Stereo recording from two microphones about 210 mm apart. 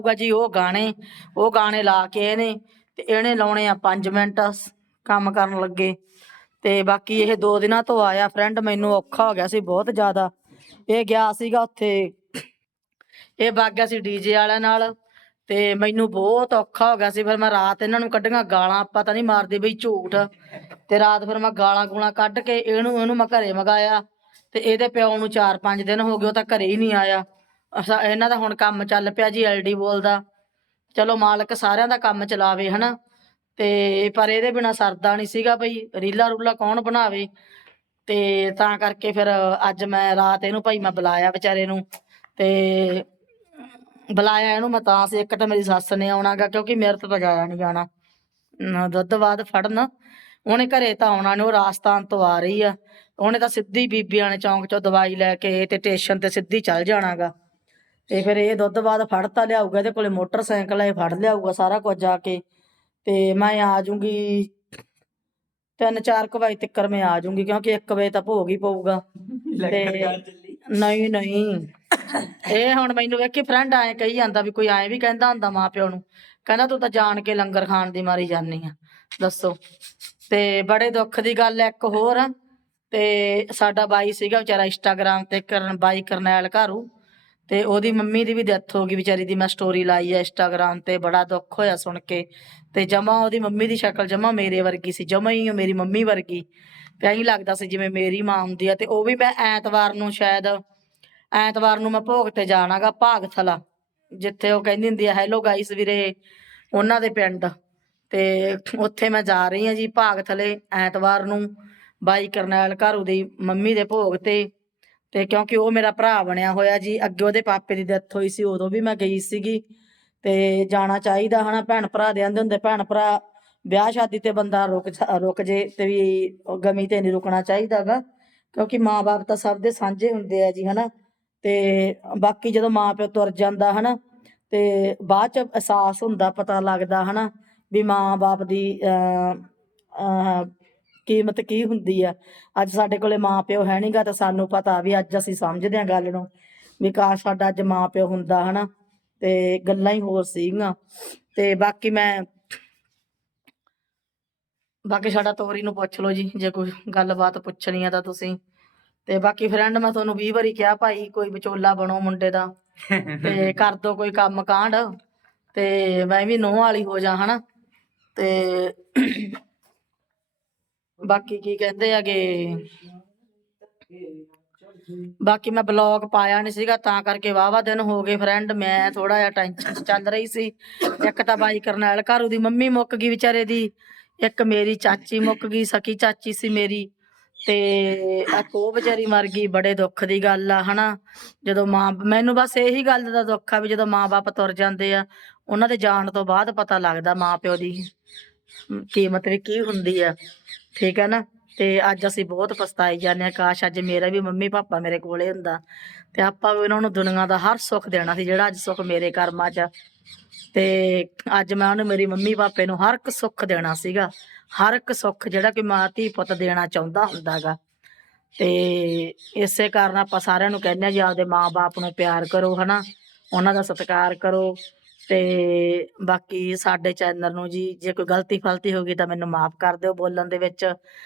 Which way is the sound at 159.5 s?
35° right (ahead or behind).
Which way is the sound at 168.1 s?
30° right (ahead or behind).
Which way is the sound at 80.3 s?
Centre (ahead or behind).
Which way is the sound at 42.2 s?
25° right (ahead or behind).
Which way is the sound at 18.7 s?
Centre (ahead or behind).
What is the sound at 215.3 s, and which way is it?
Speech, 35° right (ahead or behind).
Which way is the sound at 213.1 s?
Centre (ahead or behind).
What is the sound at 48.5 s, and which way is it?
Speech, 5° left (ahead or behind).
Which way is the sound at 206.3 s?
Centre (ahead or behind).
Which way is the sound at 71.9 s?
15° left (ahead or behind).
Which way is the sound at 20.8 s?
35° right (ahead or behind).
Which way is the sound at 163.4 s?
35° right (ahead or behind).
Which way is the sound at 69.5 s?
5° right (ahead or behind).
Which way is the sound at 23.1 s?
40° right (ahead or behind).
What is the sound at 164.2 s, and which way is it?
Speech, centre (ahead or behind).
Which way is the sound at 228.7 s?
30° right (ahead or behind).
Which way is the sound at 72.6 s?
30° right (ahead or behind).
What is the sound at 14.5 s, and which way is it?
Speech, 25° right (ahead or behind).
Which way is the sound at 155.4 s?
35° right (ahead or behind).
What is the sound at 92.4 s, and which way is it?
Speech, centre (ahead or behind).